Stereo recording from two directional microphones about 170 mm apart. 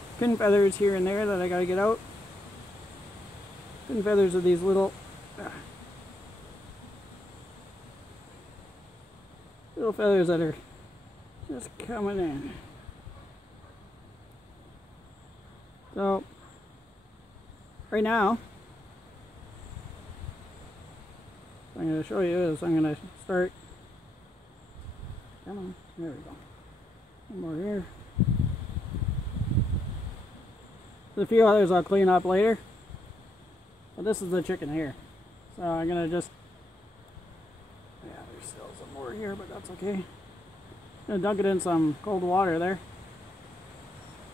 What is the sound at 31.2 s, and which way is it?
Speech, 10° left (ahead or behind).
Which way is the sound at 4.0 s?
10° left (ahead or behind).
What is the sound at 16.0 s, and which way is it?
Speech, 5° left (ahead or behind).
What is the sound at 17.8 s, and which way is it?
Speech, 5° left (ahead or behind).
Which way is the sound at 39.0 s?
20° left (ahead or behind).